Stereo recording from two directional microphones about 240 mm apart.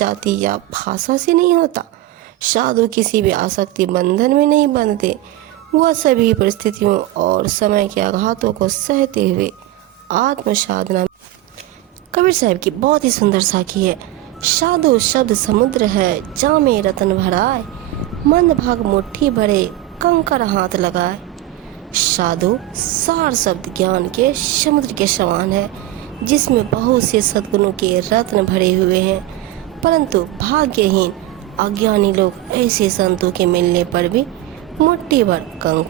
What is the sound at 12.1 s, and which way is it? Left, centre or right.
Speech, right.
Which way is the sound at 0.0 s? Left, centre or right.
Right.